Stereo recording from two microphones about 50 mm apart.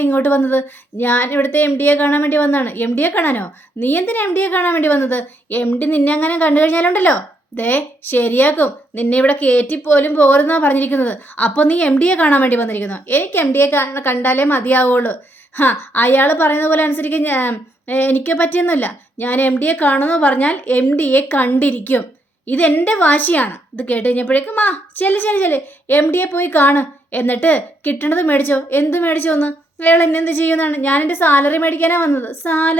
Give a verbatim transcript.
ഇങ്ങോട്ട് വന്നത്? ഞാൻ ഇവിടുത്തെ എം ഡിയെ കാണാൻ വേണ്ടി വന്നതാണ്. എം ഡിയെ കാണാനോ? നീ എന്തിനാ എം ഡിയെ കാണാൻ വേണ്ടി വന്നത്? എം ഡി നിന്നെ അങ്ങനെ കണ്ടു കഴിഞ്ഞാലുണ്ടല്ലോ, ദേ ശരിയാക്കും, നിന്നെ ഇവിടെ കയറ്റിപ്പോലും പോകരുതെന്നാണ് പറഞ്ഞിരിക്കുന്നത്. അപ്പോൾ നീ എം ഡിയെ കാണാൻ വേണ്ടി വന്നിരിക്കുന്നു? എനിക്ക് എം ഡിയെ കണ്ടാലേ മതിയാവുള്ളൂ. ഹാ, അയാൾ പറയുന്നത് പോലെ അനുസരിക്കാൻ എനിക്ക് പറ്റിയൊന്നുമില്ല. ഞാൻ എം ഡിയെ കാണുമെന്ന് പറഞ്ഞാൽ എം ഡിയെ കണ്ടിരിക്കും. ഇതെൻ്റെ വാശിയാണ്. ഇത് കേട്ട് കഴിഞ്ഞപ്പോഴേക്കും ആ ചെല്ല് ചെല്ല് ചെല്ല് എം ഡിയെ പോയി കാണ്, എന്നിട്ട് കിട്ടണത് മേടിച്ചോ. എന്ത് മേടിച്ചോ എന്ന്? അയാൾ എന്നെന്ത് ചെയ്യുന്നതാണ്? ഞാൻ എൻ്റെ സാലറി മേടിക്കാനാണ് വന്നത്. സാലറി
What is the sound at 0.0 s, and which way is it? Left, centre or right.
A woman's voice, left.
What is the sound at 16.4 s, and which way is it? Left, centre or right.
A woman's voice, left.